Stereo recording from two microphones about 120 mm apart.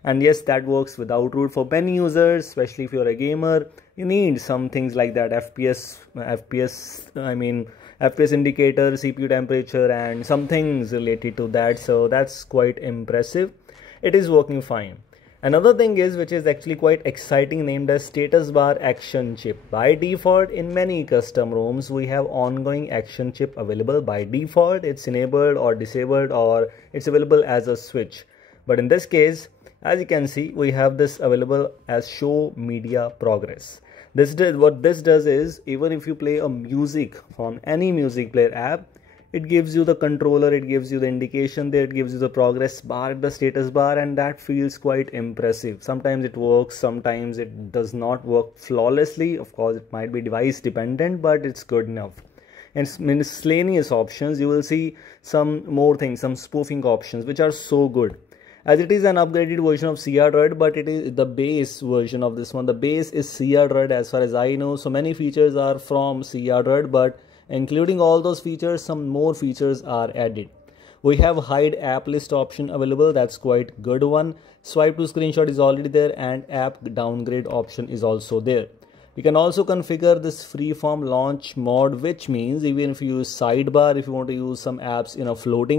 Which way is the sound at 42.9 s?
35° left (ahead or behind).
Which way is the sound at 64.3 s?
35° left (ahead or behind).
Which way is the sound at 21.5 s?
35° left (ahead or behind).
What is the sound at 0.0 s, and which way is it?
Speech, 35° left (ahead or behind).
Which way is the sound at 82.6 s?
40° left (ahead or behind).